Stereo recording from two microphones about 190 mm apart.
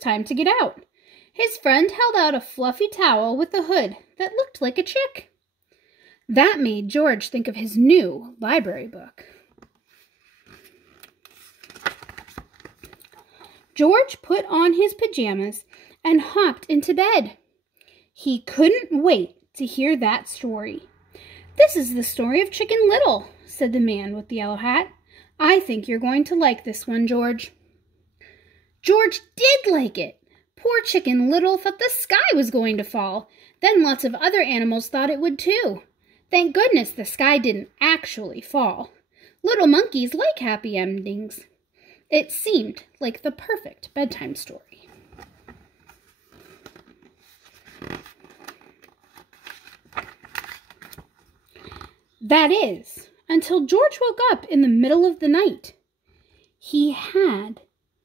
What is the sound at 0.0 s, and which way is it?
Speech, 30° left (ahead or behind).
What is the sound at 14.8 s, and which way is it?
A woman's voice, 25° left (ahead or behind).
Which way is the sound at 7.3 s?
35° left (ahead or behind).